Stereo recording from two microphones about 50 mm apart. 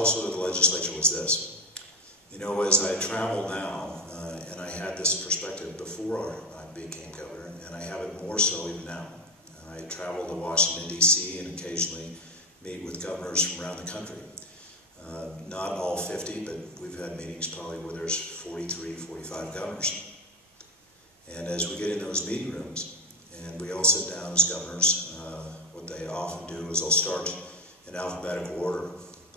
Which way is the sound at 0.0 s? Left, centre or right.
Left.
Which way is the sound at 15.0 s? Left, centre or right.
Left.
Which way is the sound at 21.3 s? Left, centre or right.
Left.